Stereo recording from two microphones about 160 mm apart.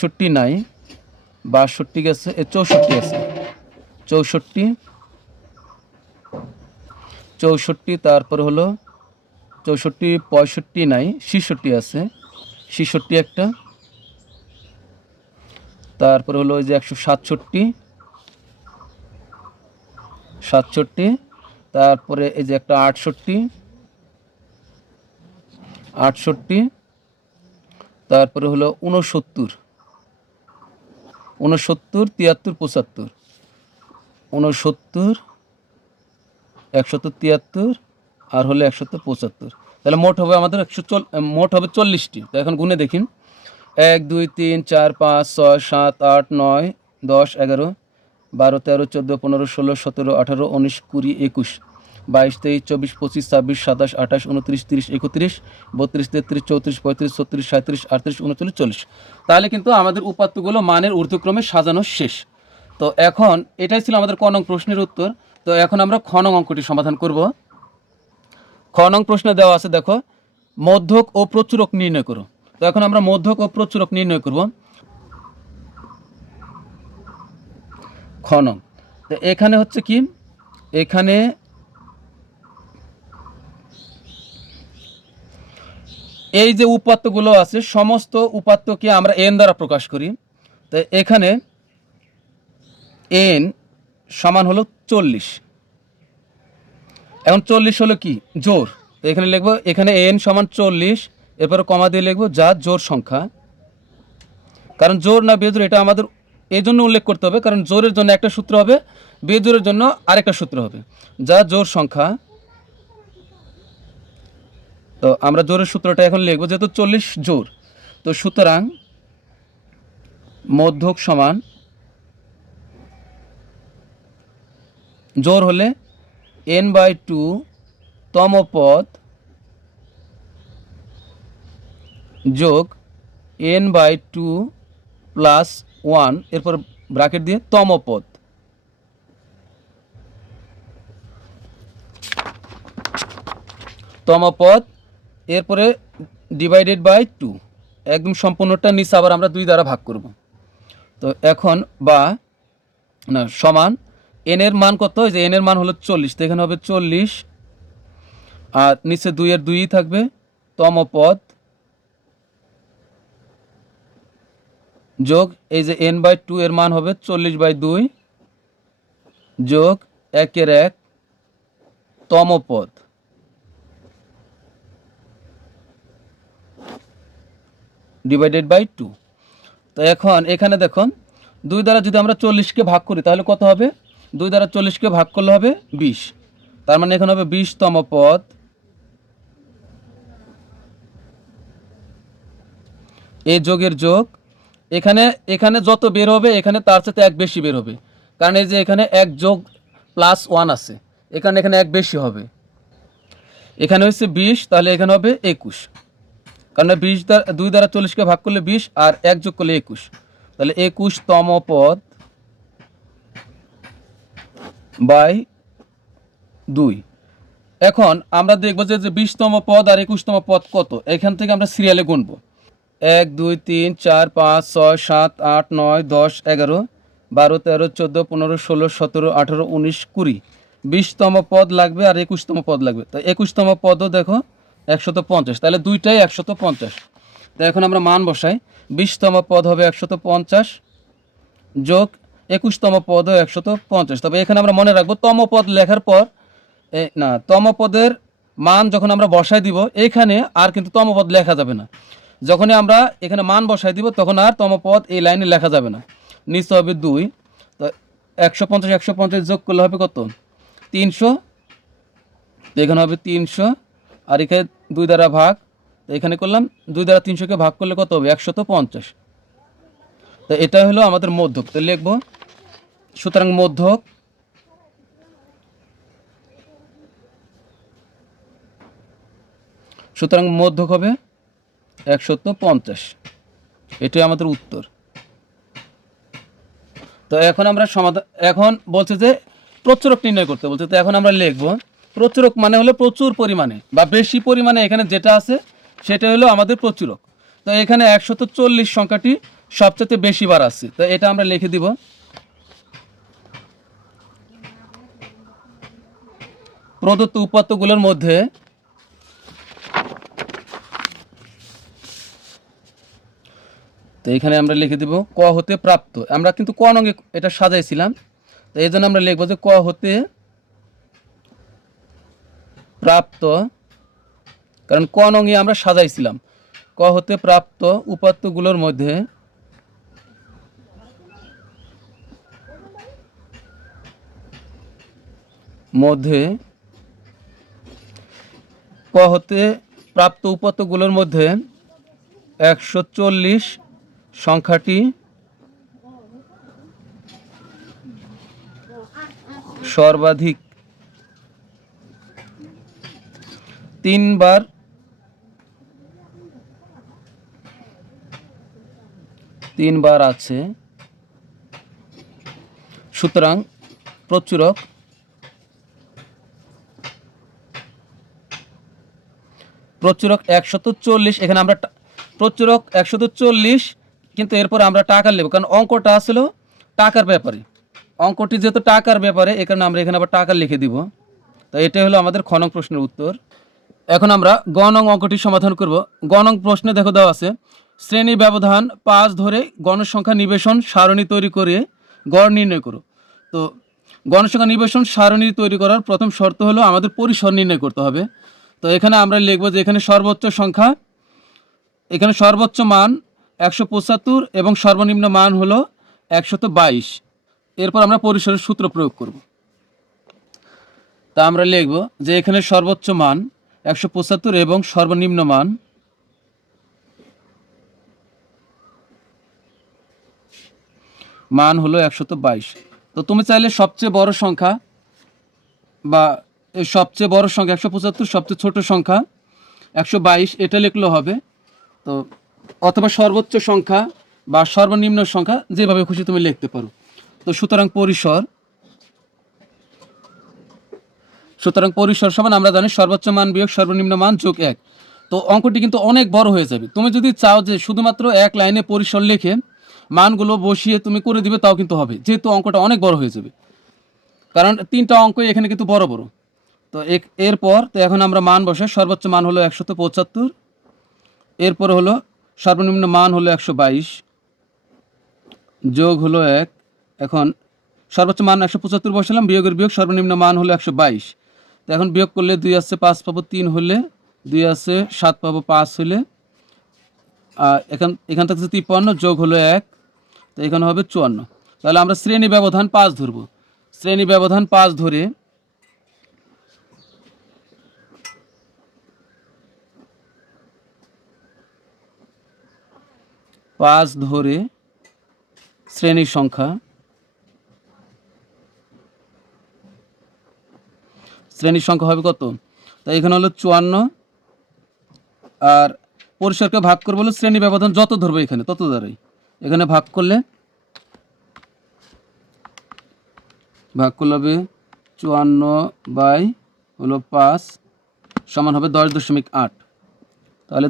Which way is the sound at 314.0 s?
45° right (ahead or behind).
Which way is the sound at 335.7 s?
50° right (ahead or behind).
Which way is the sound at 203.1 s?
40° right (ahead or behind).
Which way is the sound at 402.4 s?
40° right (ahead or behind).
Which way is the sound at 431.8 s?
25° right (ahead or behind).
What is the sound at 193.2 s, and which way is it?
A man's voice, 40° right (ahead or behind).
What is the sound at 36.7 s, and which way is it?
A man's voice, 45° right (ahead or behind).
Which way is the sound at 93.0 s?
50° right (ahead or behind).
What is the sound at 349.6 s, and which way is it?
Speech, 40° right (ahead or behind).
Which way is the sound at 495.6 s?
45° right (ahead or behind).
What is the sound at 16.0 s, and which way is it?
Speech, 55° right (ahead or behind).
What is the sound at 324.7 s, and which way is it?
A man's voice, 55° right (ahead or behind).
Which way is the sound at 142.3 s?
10° right (ahead or behind).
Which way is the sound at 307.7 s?
50° right (ahead or behind).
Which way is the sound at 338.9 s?
45° right (ahead or behind).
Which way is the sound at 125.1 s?
55° right (ahead or behind).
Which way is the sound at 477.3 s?
40° right (ahead or behind).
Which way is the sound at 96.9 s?
50° right (ahead or behind).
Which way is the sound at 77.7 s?
60° right (ahead or behind).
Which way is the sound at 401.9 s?
40° right (ahead or behind).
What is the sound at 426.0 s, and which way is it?
Speech, 40° right (ahead or behind).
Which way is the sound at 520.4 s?
35° right (ahead or behind).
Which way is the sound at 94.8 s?
50° right (ahead or behind).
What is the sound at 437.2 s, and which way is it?
Speech, 50° right (ahead or behind).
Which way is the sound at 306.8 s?
50° right (ahead or behind).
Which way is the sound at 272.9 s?
45° right (ahead or behind).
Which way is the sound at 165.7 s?
40° right (ahead or behind).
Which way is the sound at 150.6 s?
45° right (ahead or behind).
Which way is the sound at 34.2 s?
50° right (ahead or behind).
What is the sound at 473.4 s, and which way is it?
Speech, 40° right (ahead or behind).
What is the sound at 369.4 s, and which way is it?
Speech, 50° right (ahead or behind).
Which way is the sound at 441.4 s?
35° right (ahead or behind).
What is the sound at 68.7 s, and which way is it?
Speech, 40° right (ahead or behind).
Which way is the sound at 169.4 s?
40° right (ahead or behind).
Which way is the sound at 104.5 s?
45° right (ahead or behind).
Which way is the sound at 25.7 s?
55° right (ahead or behind).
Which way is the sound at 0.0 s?
55° right (ahead or behind).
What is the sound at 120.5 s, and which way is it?
Speech, 60° right (ahead or behind).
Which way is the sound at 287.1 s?
50° right (ahead or behind).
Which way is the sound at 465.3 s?
40° right (ahead or behind).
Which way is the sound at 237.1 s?
50° right (ahead or behind).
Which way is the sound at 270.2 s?
45° right (ahead or behind).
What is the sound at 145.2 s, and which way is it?
A man's voice, 50° right (ahead or behind).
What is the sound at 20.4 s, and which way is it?
Speech, 50° right (ahead or behind).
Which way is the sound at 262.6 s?
45° right (ahead or behind).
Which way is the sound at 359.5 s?
55° right (ahead or behind).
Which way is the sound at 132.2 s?
50° right (ahead or behind).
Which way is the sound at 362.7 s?
50° right (ahead or behind).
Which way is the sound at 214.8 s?
45° right (ahead or behind).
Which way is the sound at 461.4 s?
45° right (ahead or behind).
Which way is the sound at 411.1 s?
30° right (ahead or behind).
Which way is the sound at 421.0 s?
45° right (ahead or behind).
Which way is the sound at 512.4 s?
5° right (ahead or behind).